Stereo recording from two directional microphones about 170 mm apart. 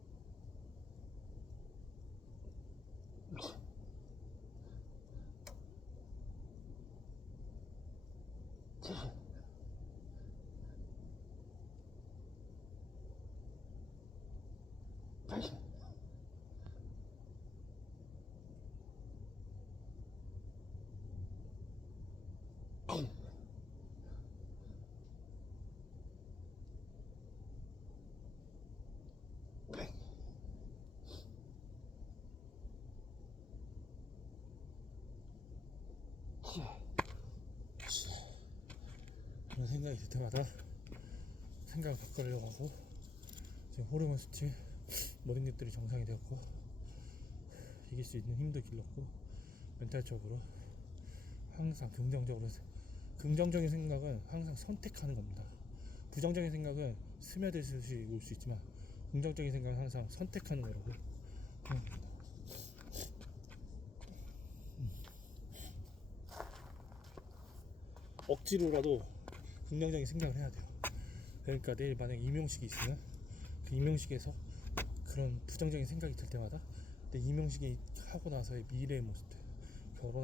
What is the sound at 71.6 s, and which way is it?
Speech, 55° right (ahead or behind).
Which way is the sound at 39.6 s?
45° right (ahead or behind).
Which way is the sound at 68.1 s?
Centre (ahead or behind).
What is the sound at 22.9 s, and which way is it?
Cough, 5° right (ahead or behind).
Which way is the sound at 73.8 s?
55° right (ahead or behind).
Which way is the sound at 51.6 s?
60° right (ahead or behind).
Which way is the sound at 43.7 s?
60° right (ahead or behind).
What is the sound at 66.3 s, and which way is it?
Walk, centre (ahead or behind).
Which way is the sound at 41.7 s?
60° right (ahead or behind).